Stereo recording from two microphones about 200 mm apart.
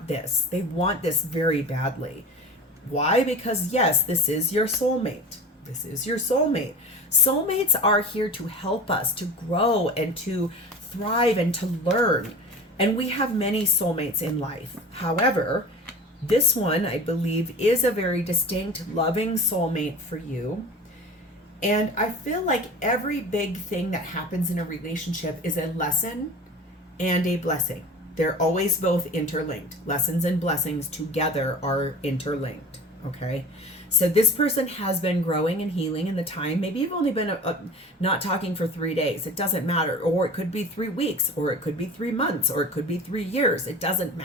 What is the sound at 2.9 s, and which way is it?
Speech, 35° left (ahead or behind).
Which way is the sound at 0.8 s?
30° left (ahead or behind).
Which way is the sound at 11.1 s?
25° left (ahead or behind).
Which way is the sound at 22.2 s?
40° left (ahead or behind).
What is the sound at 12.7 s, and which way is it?
Speech, 30° left (ahead or behind).